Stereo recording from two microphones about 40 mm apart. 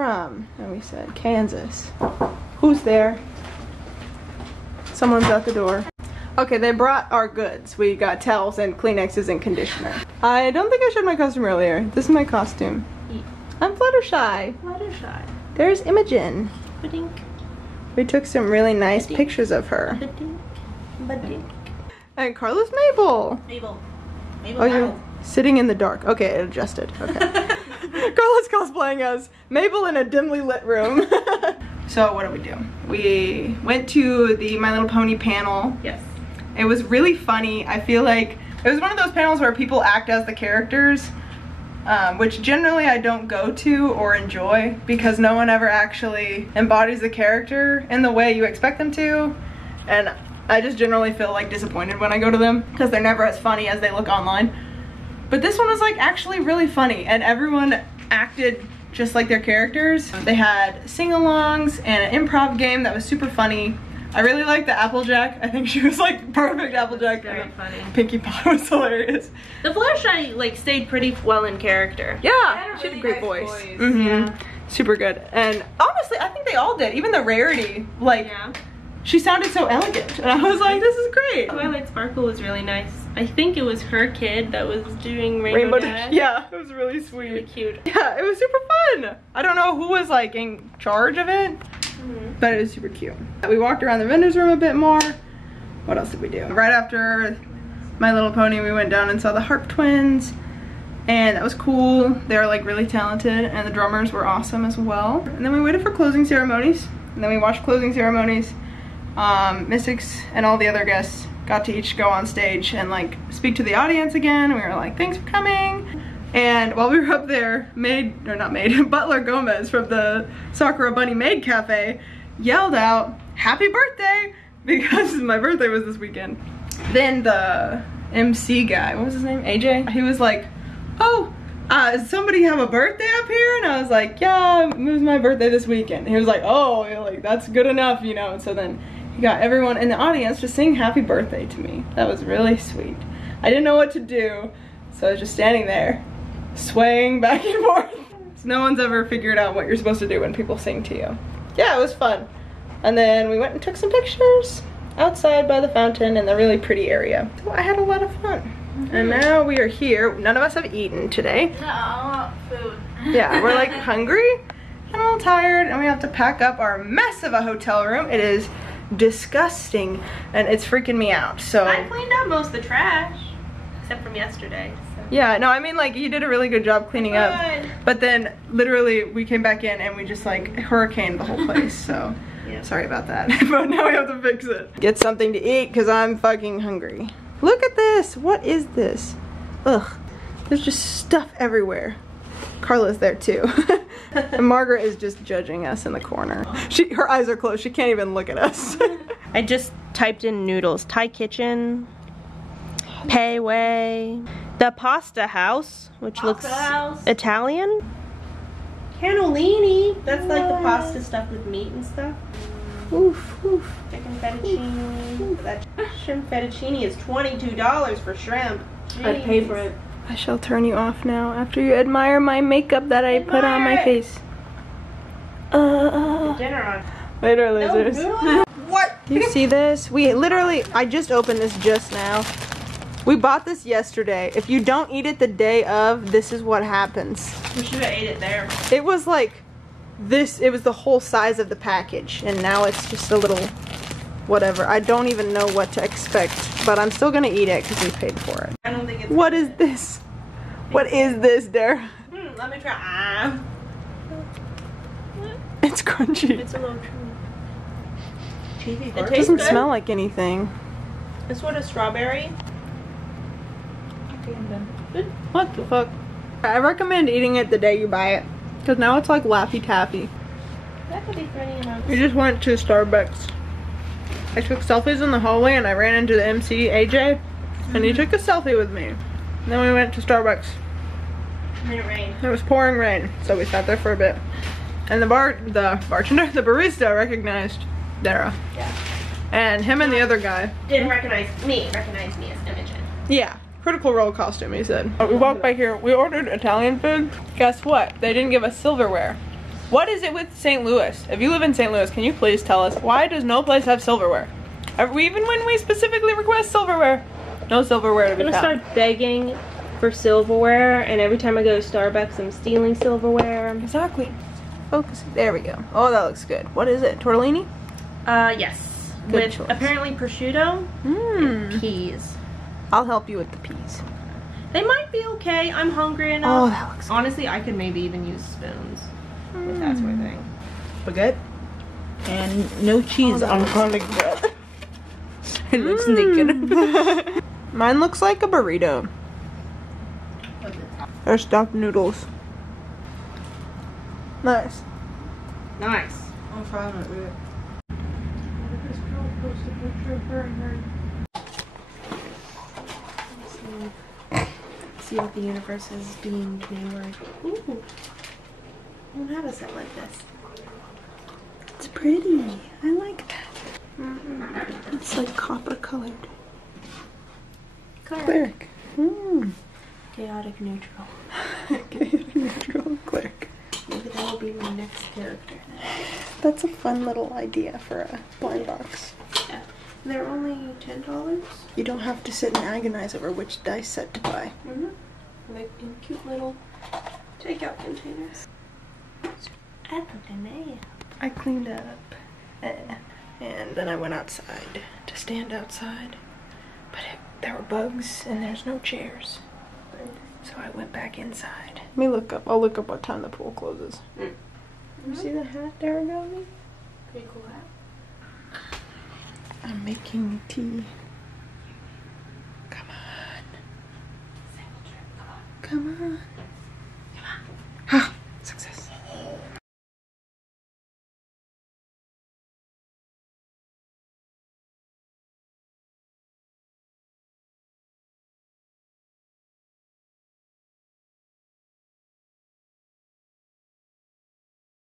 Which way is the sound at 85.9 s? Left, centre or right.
Right.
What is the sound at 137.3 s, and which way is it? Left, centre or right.
A woman's voice, centre.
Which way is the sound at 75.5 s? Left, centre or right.
Centre.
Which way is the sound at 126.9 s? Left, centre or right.
Centre.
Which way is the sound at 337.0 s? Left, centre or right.
Centre.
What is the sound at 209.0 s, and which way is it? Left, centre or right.
A man's voice, centre.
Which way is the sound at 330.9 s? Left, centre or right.
Left.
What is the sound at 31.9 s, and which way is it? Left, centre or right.
Speech, centre.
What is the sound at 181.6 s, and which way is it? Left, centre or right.
A man's voice, centre.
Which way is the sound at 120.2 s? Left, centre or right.
Centre.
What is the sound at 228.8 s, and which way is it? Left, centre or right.
Dog, centre.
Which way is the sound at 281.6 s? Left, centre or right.
Centre.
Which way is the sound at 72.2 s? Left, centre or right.
Right.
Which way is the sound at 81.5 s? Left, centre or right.
Centre.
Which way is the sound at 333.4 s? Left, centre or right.
Centre.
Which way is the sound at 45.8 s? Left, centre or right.
Centre.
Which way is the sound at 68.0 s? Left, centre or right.
Centre.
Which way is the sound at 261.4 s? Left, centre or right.
Centre.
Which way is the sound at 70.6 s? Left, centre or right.
Centre.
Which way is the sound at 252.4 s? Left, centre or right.
Centre.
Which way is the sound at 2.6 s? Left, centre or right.
Centre.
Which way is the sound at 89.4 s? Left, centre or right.
Centre.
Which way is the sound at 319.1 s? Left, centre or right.
Centre.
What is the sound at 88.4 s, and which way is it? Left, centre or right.
Speech, centre.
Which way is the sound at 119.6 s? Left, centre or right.
Centre.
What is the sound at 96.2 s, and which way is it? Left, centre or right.
A woman's voice, centre.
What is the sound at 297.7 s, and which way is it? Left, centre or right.
Speech, centre.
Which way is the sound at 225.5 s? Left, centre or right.
Centre.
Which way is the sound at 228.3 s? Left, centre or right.
Centre.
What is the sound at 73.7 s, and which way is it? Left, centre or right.
Speech, left.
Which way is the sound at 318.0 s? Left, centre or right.
Right.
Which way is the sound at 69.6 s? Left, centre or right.
Left.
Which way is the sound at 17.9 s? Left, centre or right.
Centre.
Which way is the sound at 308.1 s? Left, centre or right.
Centre.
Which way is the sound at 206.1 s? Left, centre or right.
Centre.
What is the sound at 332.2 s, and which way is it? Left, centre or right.
Speech, centre.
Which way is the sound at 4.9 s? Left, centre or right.
Centre.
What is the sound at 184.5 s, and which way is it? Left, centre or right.
Speech, centre.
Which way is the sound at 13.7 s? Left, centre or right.
Right.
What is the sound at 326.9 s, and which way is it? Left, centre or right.
A woman's voice, right.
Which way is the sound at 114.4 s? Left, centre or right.
Centre.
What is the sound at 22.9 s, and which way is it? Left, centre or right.
Speech, centre.